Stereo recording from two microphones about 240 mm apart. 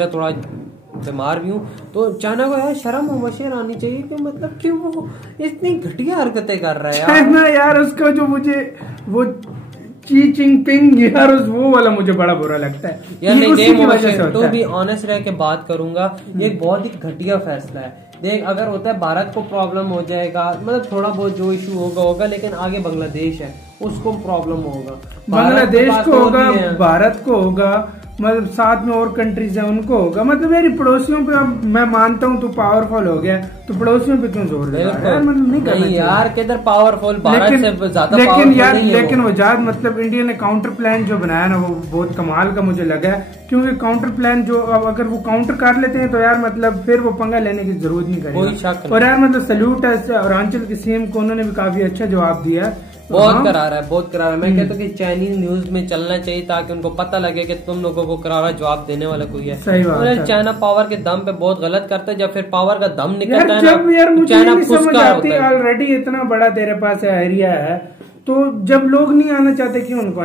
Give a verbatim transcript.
थोड़ा बीमार भी हूँ तो चाइना को यार शर्म अवश्य आनी चाहिए कि मतलब कि वो इतनी घटिया हरकतें कर रहा है यार। चाइना यार उसका जो मुझे वो ची चिंगपिंग यार वो वाला मुझे बड़ा बुरा लगता है यार। मैं तो भी ऑनेस्ट रह के बात करूंगा, ये बहुत ही घटिया फैसला है। देख अगर होता है भारत को प्रॉब्लम हो जाएगा, मतलब थोड़ा बहुत जो इशू होगा होगा, लेकिन आगे बांग्लादेश है उसको प्रॉब्लम होगा, बांग्लादेश को होगा, भारत को होगा, मतलब साथ में और कंट्रीज है उनको होगा। मतलब यार पड़ोसियों पे अब मैं मानता हूँ तो पावरफुल हो गया तो पड़ोसियों पे क्यों जोर दे रहा है? मतलब नहीं करना यार किधर पावरफुल भारत से ज्यादा लेकिन यार लेकिन वो जात मतलब इंडिया ने काउंटर प्लान जो बनाया ना वो बहुत कमाल का मुझे लगा है, क्योंकि काउंटर प्लान जो अगर वो काउंटर कर लेते हैं तो यार मतलब फिर वो पंगा लेने की जरूरत नहीं करेगा। और यार मतलब सैल्यूट है अरुणाचल के सीएम को, उन्होंने भी काफी अच्छा जवाब दिया। बहुत हाँ? करारा है, बहुत करारा है। मैं कहता हूँ कि चाइनीज न्यूज में चलना चाहिए ताकि उनको पता लगे कि तुम लोगों को करारा जवाब देने वाला कोई है। सही बात है। चाइना पावर के दम पे बहुत गलत करता है, जब फिर पावर का दम निकलता है जब यार मुझे नहीं समझ आती, ऑलरेडी इतना बड़ा तेरे पास एरिया है तो जब लोग नहीं आना चाहते क्यों उनको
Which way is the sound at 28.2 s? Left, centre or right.
Centre.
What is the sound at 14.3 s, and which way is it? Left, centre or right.
Speech, centre.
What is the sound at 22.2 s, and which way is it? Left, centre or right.
Speech, centre.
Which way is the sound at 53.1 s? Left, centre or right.
Centre.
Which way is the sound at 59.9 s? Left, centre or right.
Centre.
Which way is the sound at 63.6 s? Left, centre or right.
Centre.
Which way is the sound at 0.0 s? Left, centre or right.
Centre.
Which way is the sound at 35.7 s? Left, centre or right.
Centre.